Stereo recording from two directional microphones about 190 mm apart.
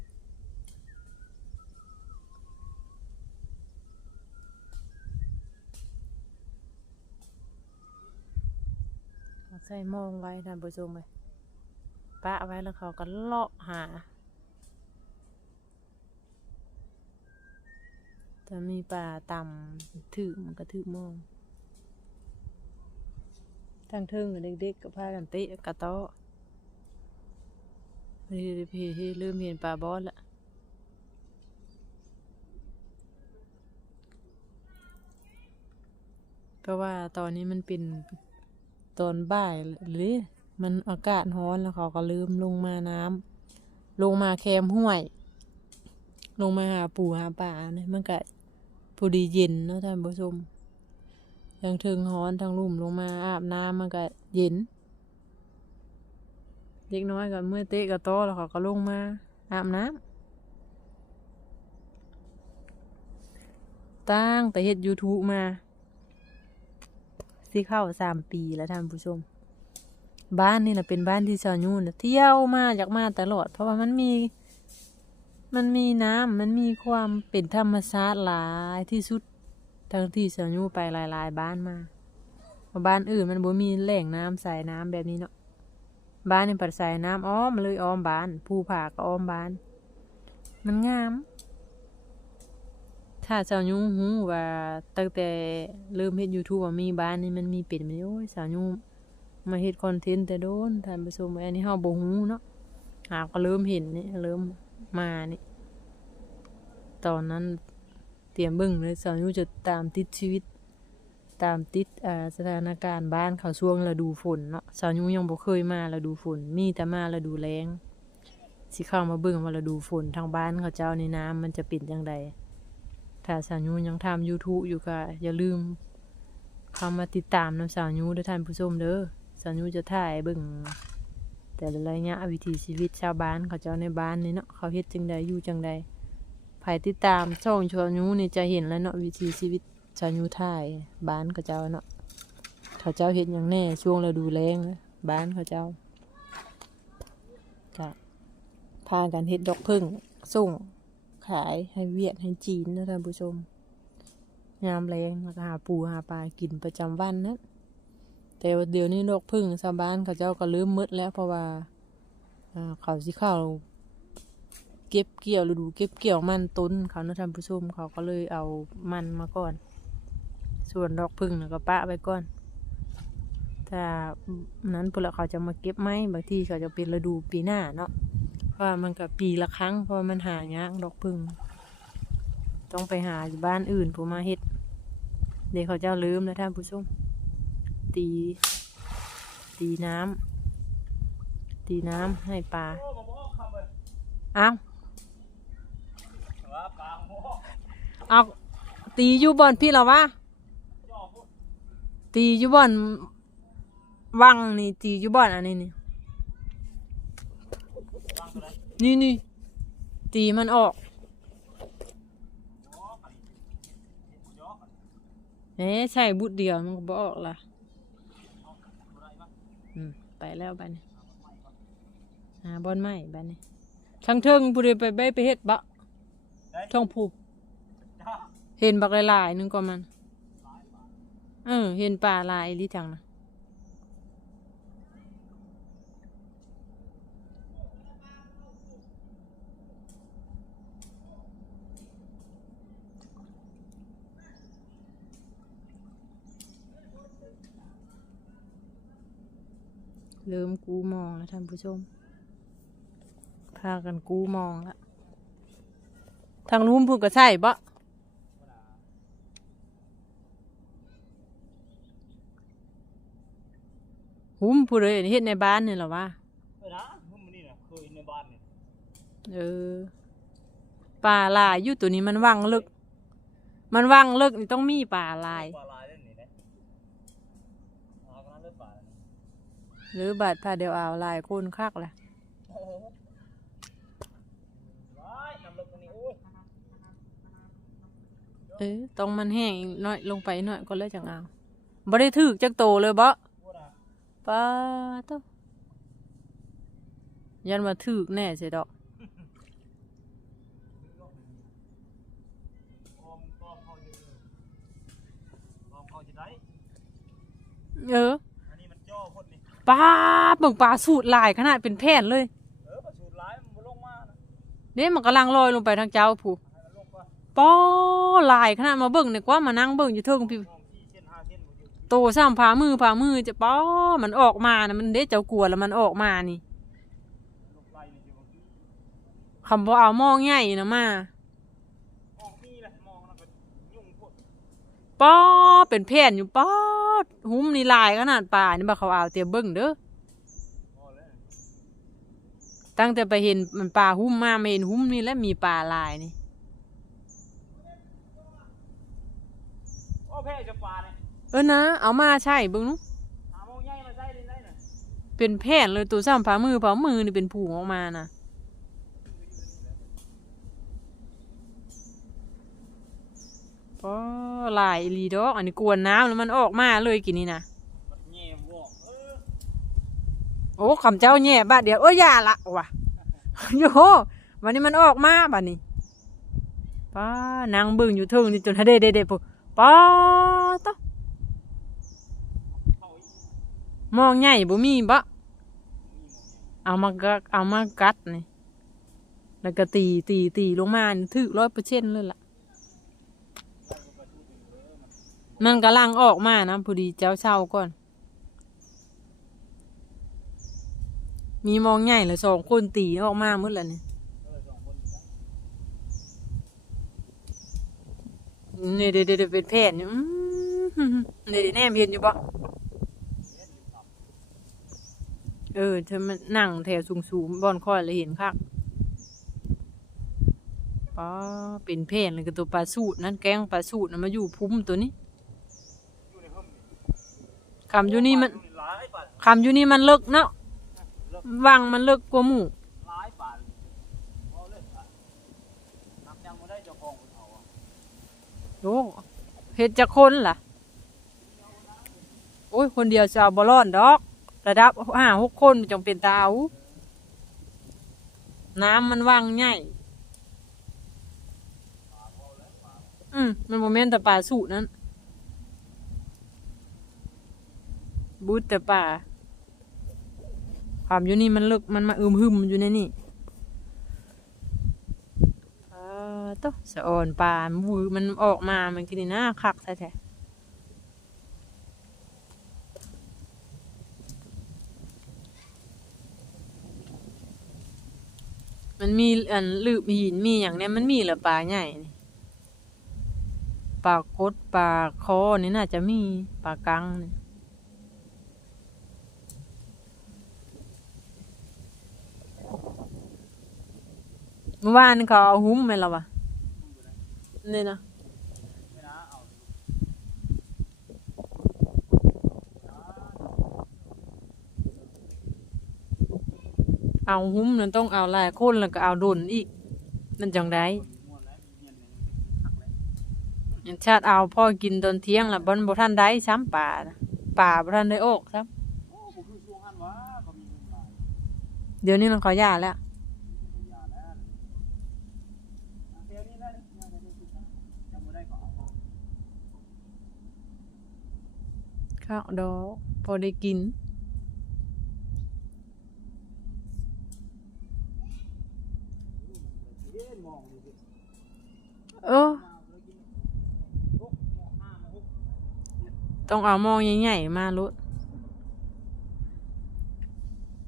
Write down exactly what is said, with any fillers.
ใส่มองไว้ท่านผู้ชมเลยปะไว้แล้วเขาก็เลาะหาจะมีปลาต่ำถือมันก็ถือมองทางเทิงเด็กๆก็พากันเตะกระโต๊ะนี่พี่เริ่มเห็นปลาบอสละเพราะว่าตอนนี้มันเป็นตอนบ่ายหรือมันอากาศร้อนแล้วเขาก็ลืมลงมาน้ำลงมาแคมห้วยลงมาหาปูหาปลาเนี่ยมันก็พอดีเย็นเนาะท่านผู้ชมทางเทิงร้อนทางลุ่มลงมาอาบน้ำมันก็เย็นเด็กน้อยก็เมื่อเตะกระโต๊ะแล้วเขาก็ลงมาอาบน้ำตั้งแต่เฮ็ด ยูทูบ มาสิเข้าสามปีแล้วท่านผู้ชมบ้านนี่นะเป็นบ้านที่ชาวยูนเที่ยวมาอยากมาตลอดเพราะว่ามันมีมันมีน้ำมันมีความเป็นธรรมชาติหลายที่สุดทั้งที่ชาวยูไปหลายๆบ้านมาเพราะบ้านอื่นมันบ่มีแหล่งน้ำสายน้ำแบบนี้เนาะบ้านนี่ปัดสายน้ำอ้อมเลยอ้อมบ้านภูผาก็อ้อมบ้านมันงามถ้าชาวยูฮู้ว่าตั้งแต่เริ่มเฮ็ด ยูทูบ ว่ามีบ้านนี่มันมีเป็นมันโอ้ยชาวยูมาเฮ็ดคอนเทนต์แต่โดนท่านผู้ชมอันนี้เฮาบ่ฮู้เนาะหาก็เริ่มเห็นนี่เริ่มมานี่ตอนนั้นเตรียมเบิ่งเลยชาวยูจะตามติดชีวิตตามติดอ่าสถานการณ์บ้านเขาช่วงฤดูฝนเนาะชาวยูยังบ่เคยมาฤดูฝนมีแต่มาฤดูแล้งสิเข้ามาเบิ่งว่าฤดูฝนทางบ้านเขาเจ้าในน้ำมันจะเป็นจังไดถ้าสาวยูยังทำ ยูทูบ อยู่ก็อย่าลืมเข้ามาติดตามน้ำสาวยูด้วยท่านผู้ชมเด้อสาวยูจะถ่ายเบิ่งแต่ละระยะวิถีชีวิตชาวบ้านเขาเจ้าในบ้านนี่เนาะเขาเฮ็ดจังใดอยู่จังใดใครติดตามช่องสาวยูนี่จะเห็นแล้วเนาะวิถีชีวิตสาวยูถ่ายบ้านเขาเจ้าเนาะเขาเจ้าเฮ็ดอย่างแน่ช่วงฤดูแล้งบ้านเขาเจ้าก็พากันเฮ็ดดอกผึ้งส่งขายให้เวียดให้จีนนะท่านผู้ชมยามแรงแล้วก็หาปูหาปลากินประจำวันนะแต่เดี๋ยวนี้ดอกผึ้งชาวบ้านเขาเจ้าก็เริ่มมืดแล้วเพราะว่าเขาสิเข้าเก็บเกี่ยวฤดูเก็บเกี่ยวมันต้นเขานะท่านผู้ชมเขาก็เลยเอามันมาก่อนส่วนดอกผึ้งก็ปะไปก่อนถ้านั้นพวกเราเขาจะมาเก็บไม้บางทีเขาจะเป็นฤดูปีหน้าเนาะเพราะมันก็ปีละครั้งเพราะมันหายากดอกผึ้งต้องไปหาอยู่บ้านอื่นผมมาเฮ็ดเดี๋ยวเขาเจ้าลืมแล้วท่านผู้ชมตีตีน้ำตีน้ำให้ปลาเอาเอาตีอยู่บ่อนพี่เหรอวะตีอยู่บ่อนวังนี่ตีอยู่บ่อนอันนี้นี่นี่นี่ตีมันออกเอ๊ะใช่บุดเดียวมันก็บออกล่ะอืมไปแล้วบ้านนี้หาบอนไม้บ้านนี้ช่างเทิงผู้ใดไปไปไปเฮ็ดบะช่องผูกเห็นบักหลายๆนึงก็มันเออเห็นปลาลายลิจังนะเริ่มกูมองแล้วท่านผู้ชมพากันกูมองแล้วทางนู้นพูดก็ใช่ปะหุ้มพูดเลยเฮ็ดในบ้านนี่หรอวะเออนะหุ้มนี่นะเคยในบ้านนี่เออปลาลายอยู่ตัวนี้มันว่างลึกมันว่างลึกนี่ต้องมีปลาลายหรือบาดพาเดียวเอาลายโคนคักแหละเออต้องมันแห้งน้อยลงไปหน่อยก็เลยจังเอา บ่ได้ถึกจักโตเลยบ่ป้าโตยันมาถึกแน่ใช่ดอกเออปลาเบิ่งปลาสูดลายขนาดเป็นแผ่นเลยเออปลาสูดลายมันลงมาเนี่ยมันกำลังลอยลงไปทางเจ้าผู้ป้อลายขนาดมาเบิ่งเนี่ยกว่ามานั่งเบิ่งอยู่เทิงพี่โตซ้ำผ่ามือผ่ามือจะป้อมันออกมานะมันเด็ดเจ้ากลัวแล้วมันออกมานี่คำว่าเอามองใหญ่นะมาป้อเป็นแผ่นอยู่ป้อหุ้มนี่ลายขนาดป่านี่บ่เขาเอาเตรียมเบิ้งเด้อตั้งแต่ไปเห็นมันป่าหุ้มมาไม่เห็นหุ้มนี่แล้วมีป่าลายนี่เออนะเอามาใช่เบิ้งนู้เป็นแผ่นเลยตัวซ้ำฝ่ามือฝ่ามือนี่เป็นผูออกมานะป้อลายลีดอกอันนี้กวนน้ำแล้วมันออกมาเลยกินนี่นะโอ้คำเจ้าแย่บ้าเดี๋ยวโอ้ยาละว่ะโย่วันนี้มันออกมาบ้านี้ป้านางบึ้งอยู่เทิงนี่จนทะเดเดเดปุ๊บป้าต๊อมองใหญ่บ่มีบะเอามาเอามากัดนี่แล้วก็ตีตีตีลงมาถึกร้อยเปอร์เซ็นต์เลยล่ะมันกำลังออกมานะพอดีเจ้าเช่าก่อนมีมองใหญ่เลยสองคนตีออกมาหมดแล้วเนี่ยเนี่ยเดี๋ยวเดี๋ยวเป็นแผ่นเนี่ยเดี๋ยวแนมเห็นอยู่ปะเออเธอมันนั่งแถวสูงๆบอนค่อยเลยเห็นครับป้าเป็นแผ่นเลยกับตัวปลาสูตรนั่นแกงปลาสูตรนะมาอยู่พุ่มตัวนี้คำอยู่นี่มันคำอยู่นี่มันเลิกเนาะวังมันเลิกกว่าหมู่โอ้เห็ดจะคนล่ะโอ้ยคนเดียวจะเอาบอลอนดอกระดับห้าหกคนจงเป็นตาเอาน้ำมันวังใหญ่อืมมันโมเมนต์แต่ป่าสูนั้นบูดแต่ป่าความอยู่นี่มันเลิกมันมาอึมหึมอยู่ในนี่เออต้องสะอ่อนป่ามันวืมันออกมามันกินหน้าคักแท้ๆมันมีอันลืบหินมีอย่างเนี้ยมันมีเหรอปลาใหญ่ปลากดปลาคอนี่น่าจะมีปลากังนี่เมื่อวานเขาเอาหุ้มไหมล่ะวะนี่นะเอาหุ้มนั่นต้องเอาหลายคนแล้วก็เอาโดนอีกนั่นจังได้ยันชาติเอาพ่อกินตอนเที่ยงล่ะบนบ่ทันได้ซ้ำป่าป่าบ่ทันได้ออกซ้ำเดี๋ยวนี้มันขอย่าแล้วข้าวดอกพอได้กินเออต้องเอามองใหญ่ๆมาลุ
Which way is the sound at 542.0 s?
20° left (ahead or behind).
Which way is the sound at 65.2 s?
10° left (ahead or behind).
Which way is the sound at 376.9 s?
10° left (ahead or behind).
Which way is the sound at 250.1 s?
25° left (ahead or behind).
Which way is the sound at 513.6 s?
5° left (ahead or behind).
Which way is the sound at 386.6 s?
5° left (ahead or behind).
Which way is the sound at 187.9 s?
10° left (ahead or behind).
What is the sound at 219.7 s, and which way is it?
Speech, 30° left (ahead or behind).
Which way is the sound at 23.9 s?
15° left (ahead or behind).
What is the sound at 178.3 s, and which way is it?
Speech, 35° left (ahead or behind).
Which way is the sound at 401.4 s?
20° left (ahead or behind).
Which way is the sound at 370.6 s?
15° left (ahead or behind).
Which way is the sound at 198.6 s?
5° left (ahead or behind).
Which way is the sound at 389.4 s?
10° left (ahead or behind).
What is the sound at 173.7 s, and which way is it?
Speech, 10° left (ahead or behind).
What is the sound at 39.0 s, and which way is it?
Speech, 25° right (ahead or behind).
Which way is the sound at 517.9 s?
30° left (ahead or behind).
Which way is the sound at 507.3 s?
25° left (ahead or behind).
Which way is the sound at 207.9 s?
40° left (ahead or behind).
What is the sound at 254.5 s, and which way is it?
Speech, 25° left (ahead or behind).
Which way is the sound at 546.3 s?
Centre (ahead or behind).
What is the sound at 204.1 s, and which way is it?
A woman's voice, 10° left (ahead or behind).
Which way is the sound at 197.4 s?
20° left (ahead or behind).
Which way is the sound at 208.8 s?
35° left (ahead or behind).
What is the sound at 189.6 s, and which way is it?
Speech, 10° left (ahead or behind).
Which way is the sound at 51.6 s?
25° right (ahead or behind).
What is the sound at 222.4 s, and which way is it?
A woman's voice, 30° left (ahead or behind).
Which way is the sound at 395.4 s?
25° left (ahead or behind).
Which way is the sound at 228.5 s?
20° left (ahead or behind).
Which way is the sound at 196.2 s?
5° left (ahead or behind).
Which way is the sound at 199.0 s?
20° left (ahead or behind).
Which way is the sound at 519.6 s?
25° left (ahead or behind).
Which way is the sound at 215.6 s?
25° left (ahead or behind).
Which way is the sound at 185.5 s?
10° left (ahead or behind).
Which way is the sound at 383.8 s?
10° left (ahead or behind).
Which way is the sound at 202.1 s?
20° left (ahead or behind).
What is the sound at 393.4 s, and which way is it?
Arrow, 25° left (ahead or behind).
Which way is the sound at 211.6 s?
30° left (ahead or behind).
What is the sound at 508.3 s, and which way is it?
Speech, 5° left (ahead or behind).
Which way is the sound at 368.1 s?
35° right (ahead or behind).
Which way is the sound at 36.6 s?
5° right (ahead or behind).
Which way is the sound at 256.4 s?
10° right (ahead or behind).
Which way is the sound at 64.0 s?
20° left (ahead or behind).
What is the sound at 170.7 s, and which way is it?
Speech, 5° left (ahead or behind).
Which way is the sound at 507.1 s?
10° left (ahead or behind).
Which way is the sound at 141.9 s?
60° left (ahead or behind).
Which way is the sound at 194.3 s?
15° left (ahead or behind).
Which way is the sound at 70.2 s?
15° left (ahead or behind).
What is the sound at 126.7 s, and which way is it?
A woman's voice, 5° left (ahead or behind).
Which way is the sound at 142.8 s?
20° right (ahead or behind).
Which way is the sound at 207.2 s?
20° left (ahead or behind).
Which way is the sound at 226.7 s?
30° left (ahead or behind).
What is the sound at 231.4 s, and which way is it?
A woman's voice, 30° left (ahead or behind).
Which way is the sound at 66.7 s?
10° left (ahead or behind).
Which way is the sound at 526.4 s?
10° left (ahead or behind).